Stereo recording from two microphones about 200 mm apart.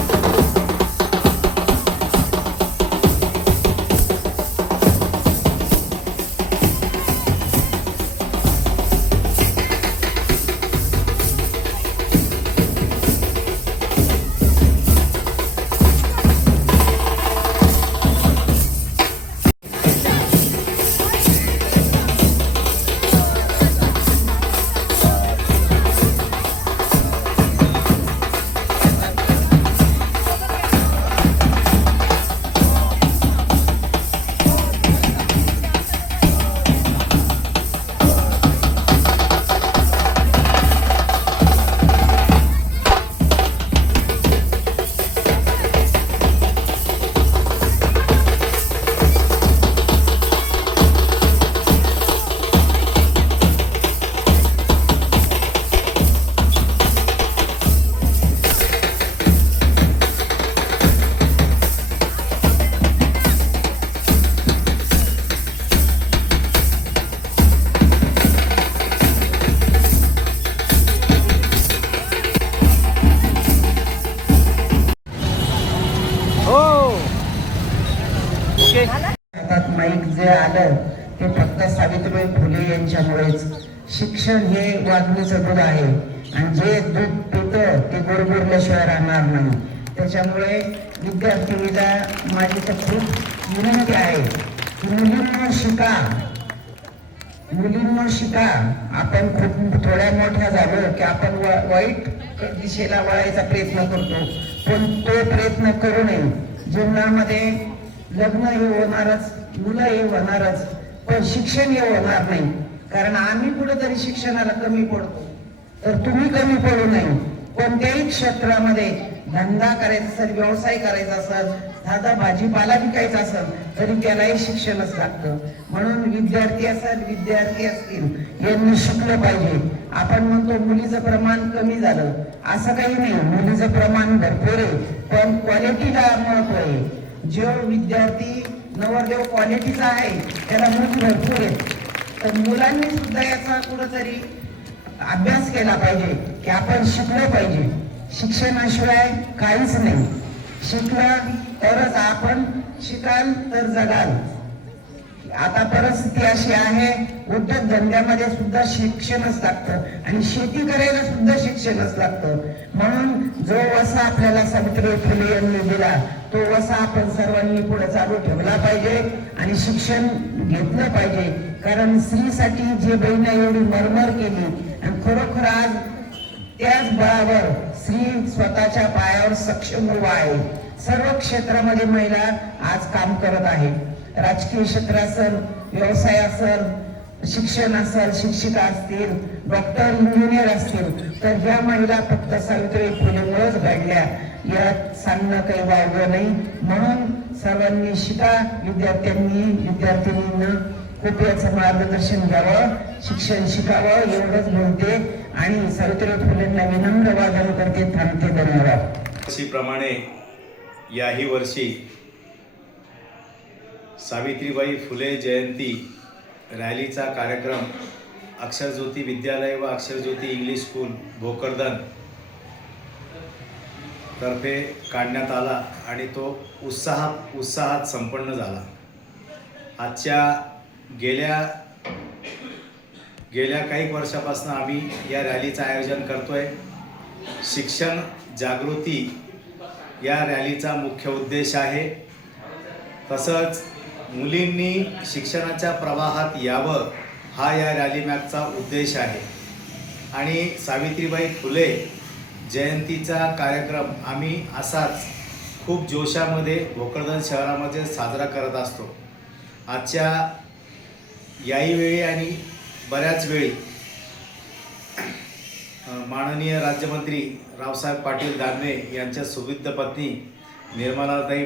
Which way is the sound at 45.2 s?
50° right (ahead or behind).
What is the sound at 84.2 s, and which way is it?
Speech, 60° right (ahead or behind).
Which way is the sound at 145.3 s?
60° right (ahead or behind).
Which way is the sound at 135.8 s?
60° right (ahead or behind).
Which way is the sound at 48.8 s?
15° left (ahead or behind).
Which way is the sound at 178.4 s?
60° right (ahead or behind).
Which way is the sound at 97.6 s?
65° right (ahead or behind).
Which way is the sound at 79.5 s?
65° right (ahead or behind).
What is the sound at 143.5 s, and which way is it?
Music, 60° right (ahead or behind).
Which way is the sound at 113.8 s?
60° right (ahead or behind).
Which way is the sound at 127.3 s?
60° right (ahead or behind).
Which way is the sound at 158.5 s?
60° right (ahead or behind).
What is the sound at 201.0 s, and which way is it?
A man's voice, 60° right (ahead or behind).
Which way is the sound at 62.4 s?
40° left (ahead or behind).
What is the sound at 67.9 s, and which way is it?
Music, 55° left (ahead or behind).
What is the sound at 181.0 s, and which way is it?
A man's voice, 60° right (ahead or behind).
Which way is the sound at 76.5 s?
10° left (ahead or behind).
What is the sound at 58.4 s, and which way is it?
Music, 50° left (ahead or behind).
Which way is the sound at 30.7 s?
10° left (ahead or behind).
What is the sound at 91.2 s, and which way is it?
A man's voice, 60° right (ahead or behind).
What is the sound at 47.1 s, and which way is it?
Music, 15° right (ahead or behind).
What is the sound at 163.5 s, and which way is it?
Speech, 60° right (ahead or behind).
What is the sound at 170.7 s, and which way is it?
Speech, 60° right (ahead or behind).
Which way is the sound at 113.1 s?
60° right (ahead or behind).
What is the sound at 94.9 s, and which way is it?
A man's voice, 55° right (ahead or behind).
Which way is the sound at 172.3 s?
60° right (ahead or behind).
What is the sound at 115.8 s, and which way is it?
A man's voice, 60° right (ahead or behind).